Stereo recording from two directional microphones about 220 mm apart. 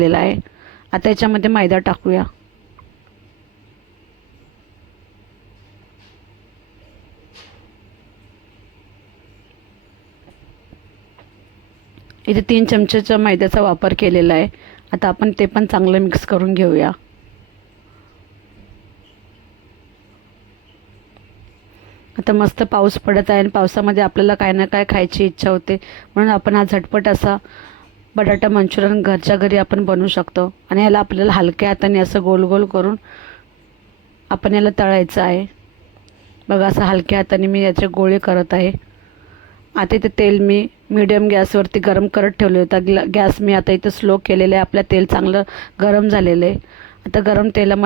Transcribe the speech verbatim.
दिला आहे. आता याच्यामध्ये मैदा टाकूया. इथे तीन चमचेचा मैद्याचा वापर केलेला आहे. आता आपण ते पण चांगलं मिक्स करून घेऊया. आता मस्त पाऊस पडत आहे आणि पावसामध्ये आपल्याला काय ना काय खायची इच्छा होते, म्हणून आपण हा झटपट असा बटाटा मंचुरियन घरच्या घरी आपण बनवू शकतो. आणि याला आपल्याला हलक्या हाताने असं गोल गोल करून आपण याला तळायचं आहे. बघा, असं हलक्या हाताने मी याचे गोळे करत आहे. आता इथे तेल मी मीडियम गॅसवरती गरम करत ठेवले होता. गॅस मी आता इथं स्लो केलेलं आहे. आपलं तेल चांगलं गरम झालेलं आहे. आता गरम तेलामध्ये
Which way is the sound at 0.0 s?
40° right (ahead or behind).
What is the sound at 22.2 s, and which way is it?
Speech, 40° right (ahead or behind).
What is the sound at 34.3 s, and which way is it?
A woman's voice, 40° right (ahead or behind).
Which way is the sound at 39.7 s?
40° right (ahead or behind).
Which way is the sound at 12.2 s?
40° right (ahead or behind).